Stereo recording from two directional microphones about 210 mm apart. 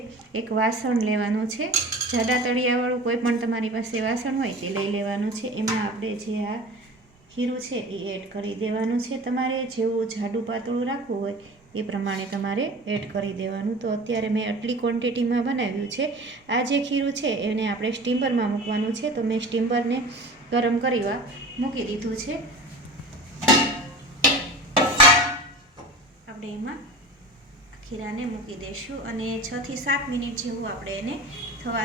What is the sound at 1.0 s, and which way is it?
A woman's voice, 90° right.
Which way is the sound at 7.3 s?
70° right (ahead or behind).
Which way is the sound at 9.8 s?
65° right (ahead or behind).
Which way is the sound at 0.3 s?
75° right (ahead or behind).